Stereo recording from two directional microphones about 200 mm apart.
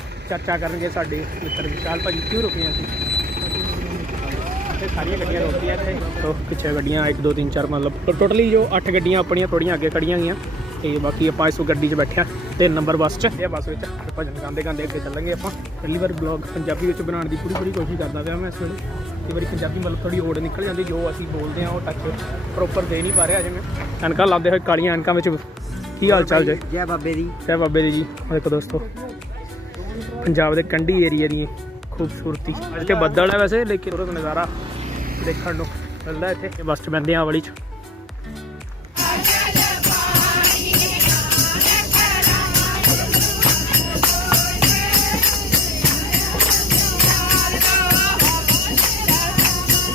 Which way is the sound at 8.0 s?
50° right (ahead or behind).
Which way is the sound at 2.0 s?
50° right (ahead or behind).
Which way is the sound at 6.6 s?
15° right (ahead or behind).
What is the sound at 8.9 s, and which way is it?
Speech, 30° right (ahead or behind).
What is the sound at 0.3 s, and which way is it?
Speech, 15° right (ahead or behind).